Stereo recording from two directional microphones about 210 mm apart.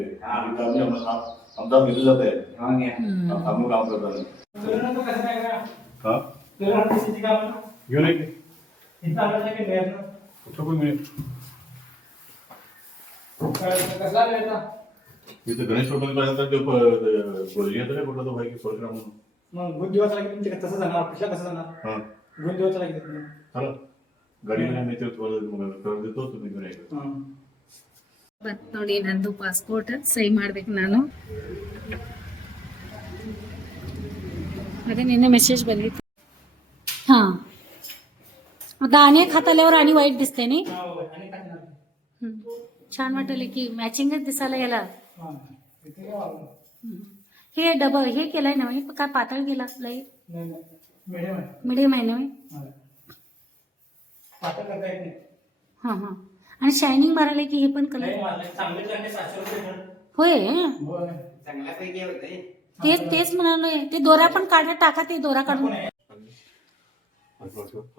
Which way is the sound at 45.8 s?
10° right (ahead or behind).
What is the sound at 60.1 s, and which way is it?
A woman's voice, 20° right (ahead or behind).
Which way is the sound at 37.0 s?
20° right (ahead or behind).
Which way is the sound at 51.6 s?
10° right (ahead or behind).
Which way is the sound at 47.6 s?
10° right (ahead or behind).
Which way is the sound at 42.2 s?
10° right (ahead or behind).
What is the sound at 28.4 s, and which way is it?
Speech, centre (ahead or behind).